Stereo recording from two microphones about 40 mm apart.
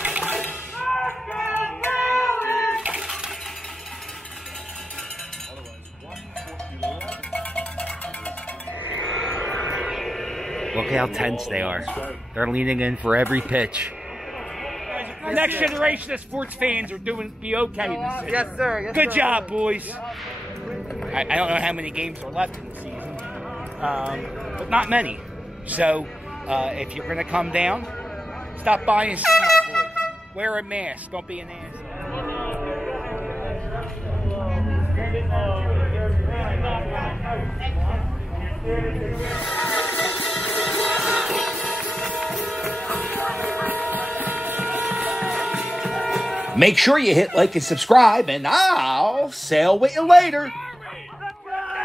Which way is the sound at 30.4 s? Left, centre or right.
Right.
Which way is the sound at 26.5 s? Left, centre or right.
Right.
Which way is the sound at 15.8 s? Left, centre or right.
Right.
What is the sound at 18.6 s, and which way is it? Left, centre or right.
Speech, centre.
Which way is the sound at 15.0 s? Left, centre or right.
Right.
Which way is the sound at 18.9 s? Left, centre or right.
Right.